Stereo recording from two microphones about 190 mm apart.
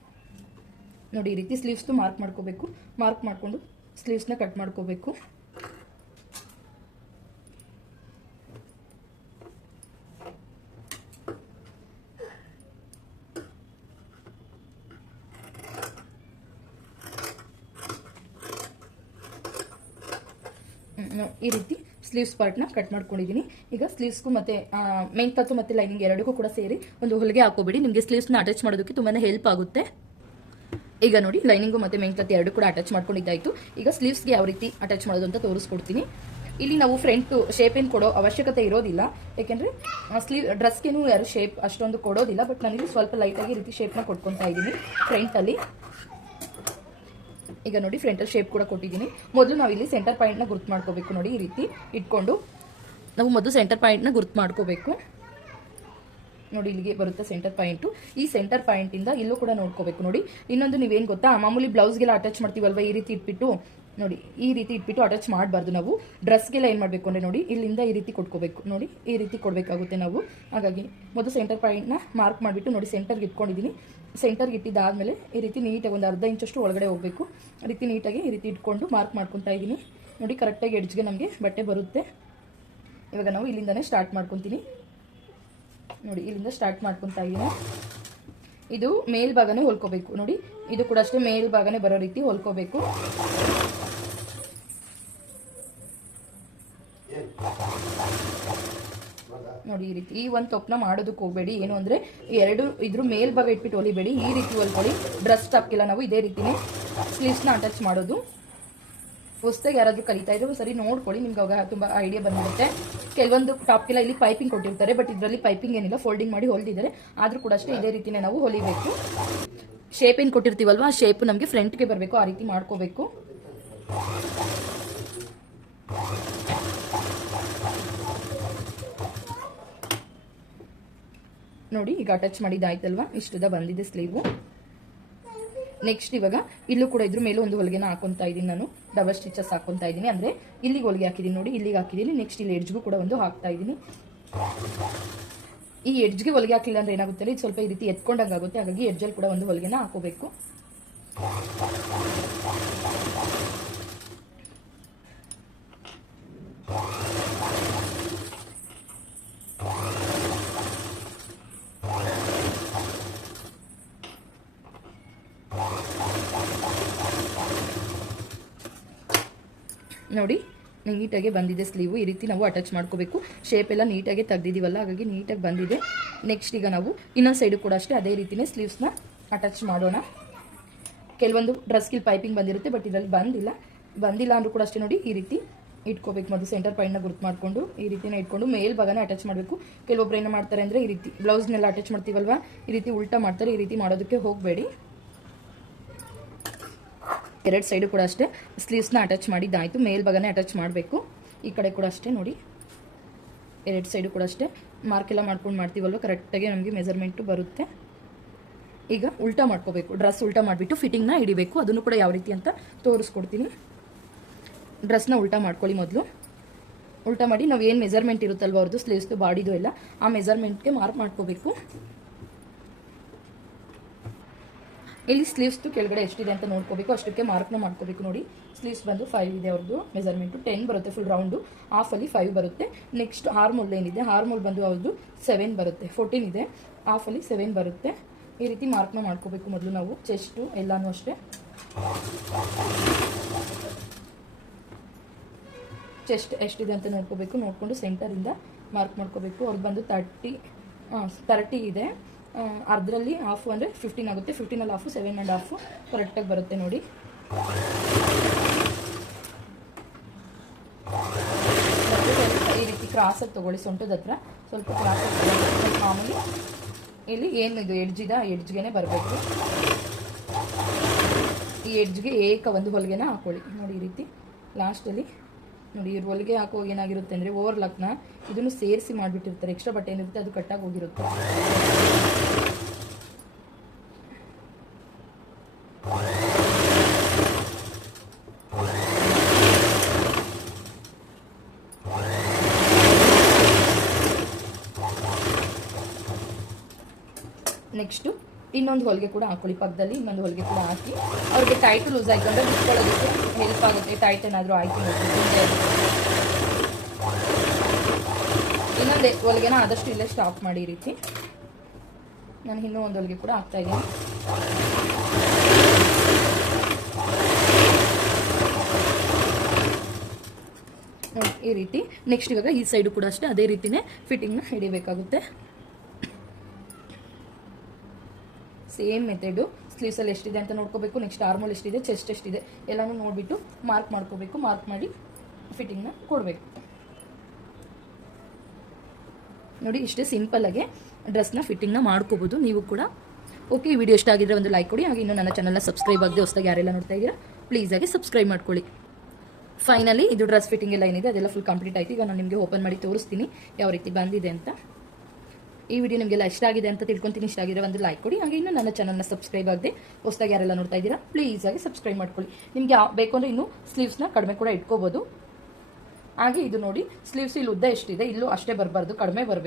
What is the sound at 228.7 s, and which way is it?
A woman's voice, 35° right (ahead or behind).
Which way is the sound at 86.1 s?
45° right (ahead or behind).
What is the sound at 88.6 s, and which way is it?
A woman's voice, 45° right (ahead or behind).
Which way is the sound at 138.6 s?
45° right (ahead or behind).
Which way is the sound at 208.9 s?
55° right (ahead or behind).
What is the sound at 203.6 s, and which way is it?
A woman's voice, 50° right (ahead or behind).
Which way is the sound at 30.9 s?
70° right (ahead or behind).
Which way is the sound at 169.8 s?
60° right (ahead or behind).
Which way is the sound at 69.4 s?
45° right (ahead or behind).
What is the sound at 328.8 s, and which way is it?
A woman's voice, 50° right (ahead or behind).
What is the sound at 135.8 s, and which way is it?
A woman's voice, 55° right (ahead or behind).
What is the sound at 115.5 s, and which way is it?
A woman's voice, 50° right (ahead or behind).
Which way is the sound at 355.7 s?
50° right (ahead or behind).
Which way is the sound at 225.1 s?
55° right (ahead or behind).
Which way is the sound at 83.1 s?
40° right (ahead or behind).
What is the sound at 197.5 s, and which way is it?
A woman's voice, 45° right (ahead or behind).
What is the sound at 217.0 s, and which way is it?
A woman's voice, 50° right (ahead or behind).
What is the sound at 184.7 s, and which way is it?
A woman's voice, 50° right (ahead or behind).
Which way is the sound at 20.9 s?
55° right (ahead or behind).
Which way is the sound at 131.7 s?
50° right (ahead or behind).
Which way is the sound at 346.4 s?
60° right (ahead or behind).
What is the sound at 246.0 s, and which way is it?
A woman's voice, 45° right (ahead or behind).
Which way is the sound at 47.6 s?
55° right (ahead or behind).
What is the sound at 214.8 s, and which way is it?
A woman's voice, 50° right (ahead or behind).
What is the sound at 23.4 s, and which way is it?
A woman's voice, 50° right (ahead or behind).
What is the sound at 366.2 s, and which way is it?
A woman's voice, 30° right (ahead or behind).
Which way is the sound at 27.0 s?
60° right (ahead or behind).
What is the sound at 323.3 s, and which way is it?
A woman's voice, 70° right (ahead or behind).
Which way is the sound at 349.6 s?
70° right (ahead or behind).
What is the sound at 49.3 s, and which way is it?
A woman's voice, 45° right (ahead or behind).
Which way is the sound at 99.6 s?
50° right (ahead or behind).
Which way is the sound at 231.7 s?
40° right (ahead or behind).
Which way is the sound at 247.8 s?
45° right (ahead or behind).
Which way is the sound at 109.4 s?
50° right (ahead or behind).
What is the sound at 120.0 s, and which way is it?
A woman's voice, 55° right (ahead or behind).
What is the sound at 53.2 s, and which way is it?
Speech, 70° right (ahead or behind).